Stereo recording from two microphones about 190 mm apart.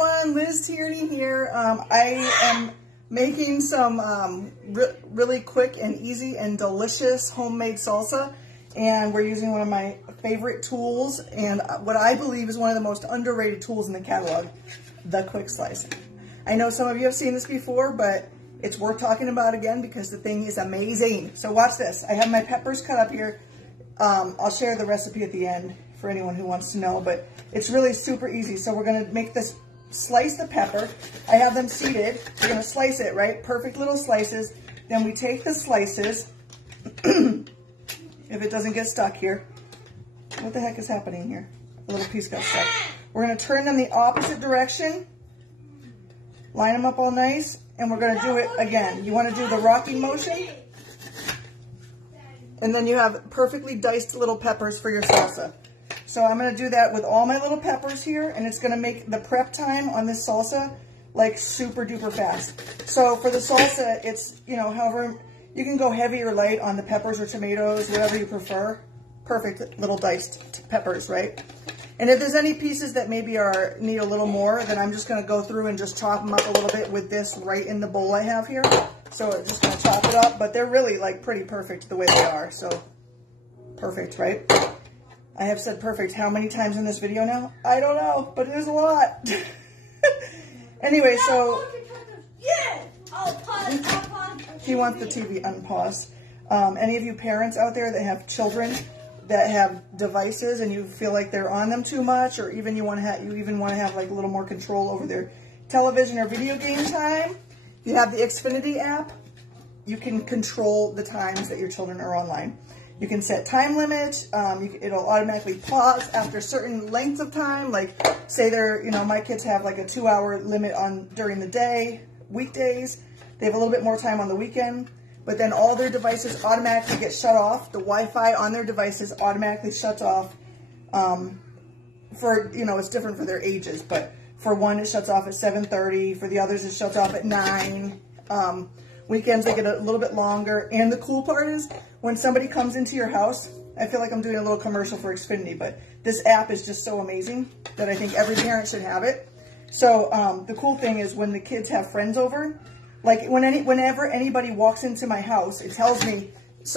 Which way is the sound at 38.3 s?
10° right (ahead or behind).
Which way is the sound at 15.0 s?
15° right (ahead or behind).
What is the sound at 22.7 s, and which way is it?
Speech, 10° right (ahead or behind).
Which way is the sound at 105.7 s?
15° right (ahead or behind).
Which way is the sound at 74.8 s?
15° right (ahead or behind).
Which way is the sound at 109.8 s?
15° right (ahead or behind).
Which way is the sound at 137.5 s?
15° right (ahead or behind).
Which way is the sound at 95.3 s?
15° right (ahead or behind).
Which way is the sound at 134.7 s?
10° right (ahead or behind).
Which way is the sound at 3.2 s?
15° right (ahead or behind).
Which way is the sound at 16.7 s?
15° right (ahead or behind).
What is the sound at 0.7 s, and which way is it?
A woman's voice, 15° right (ahead or behind).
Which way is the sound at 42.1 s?
10° right (ahead or behind).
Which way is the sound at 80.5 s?
10° right (ahead or behind).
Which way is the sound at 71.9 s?
10° right (ahead or behind).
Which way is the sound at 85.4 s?
15° right (ahead or behind).